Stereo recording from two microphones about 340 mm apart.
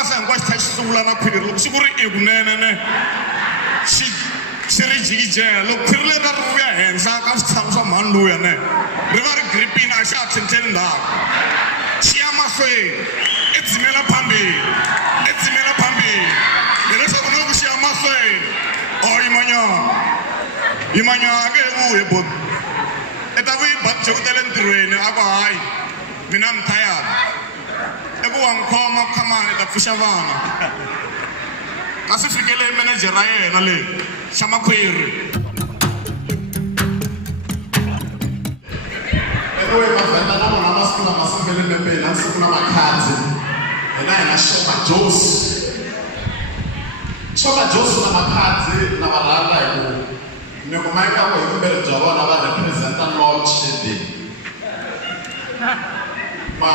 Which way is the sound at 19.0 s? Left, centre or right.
Right.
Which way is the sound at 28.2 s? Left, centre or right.
Centre.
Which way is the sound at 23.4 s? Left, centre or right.
Right.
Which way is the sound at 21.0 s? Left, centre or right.
Right.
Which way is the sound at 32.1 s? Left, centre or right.
Centre.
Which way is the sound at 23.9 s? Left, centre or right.
Right.